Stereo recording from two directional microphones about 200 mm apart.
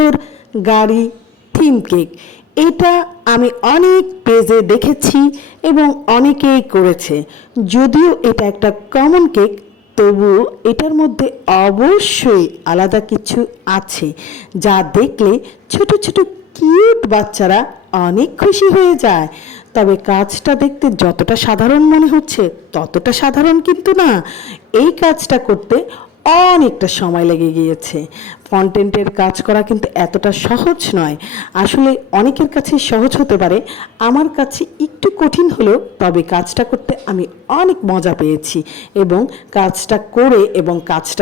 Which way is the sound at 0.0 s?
35° left (ahead or behind).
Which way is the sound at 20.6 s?
35° left (ahead or behind).